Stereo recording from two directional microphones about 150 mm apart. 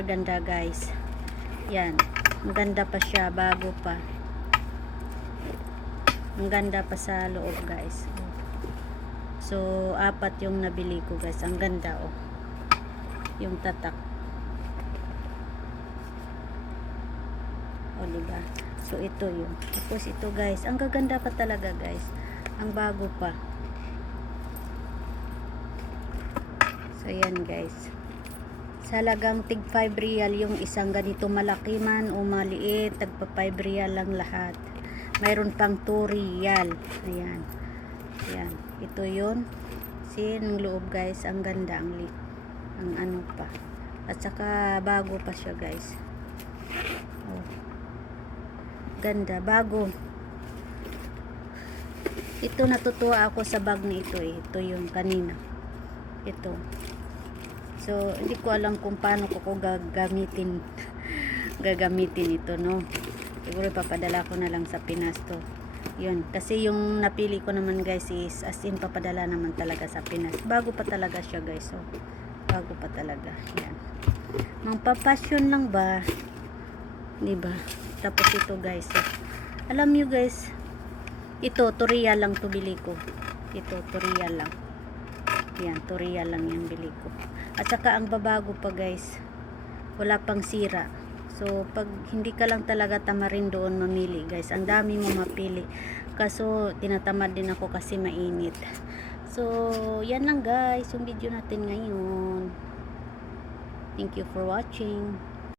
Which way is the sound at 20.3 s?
50° right (ahead or behind).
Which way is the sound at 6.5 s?
45° right (ahead or behind).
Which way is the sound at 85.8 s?
55° right (ahead or behind).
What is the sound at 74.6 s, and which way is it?
Speech, 60° right (ahead or behind).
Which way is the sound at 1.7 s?
50° right (ahead or behind).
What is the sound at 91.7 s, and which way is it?
Speech, 60° right (ahead or behind).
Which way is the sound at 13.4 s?
35° right (ahead or behind).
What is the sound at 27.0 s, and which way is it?
A woman's voice, 60° right (ahead or behind).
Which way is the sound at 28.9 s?
55° right (ahead or behind).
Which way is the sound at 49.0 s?
60° right (ahead or behind).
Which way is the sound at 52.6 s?
55° right (ahead or behind).